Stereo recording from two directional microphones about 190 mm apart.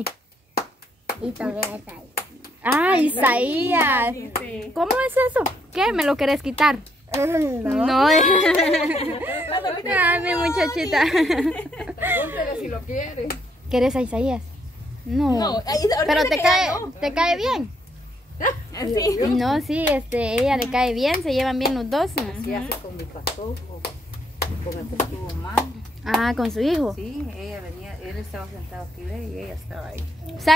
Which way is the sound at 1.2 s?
5° right (ahead or behind).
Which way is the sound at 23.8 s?
55° left (ahead or behind).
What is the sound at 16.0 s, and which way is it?
Speech, centre (ahead or behind).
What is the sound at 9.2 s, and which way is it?
Chatter, 10° right (ahead or behind).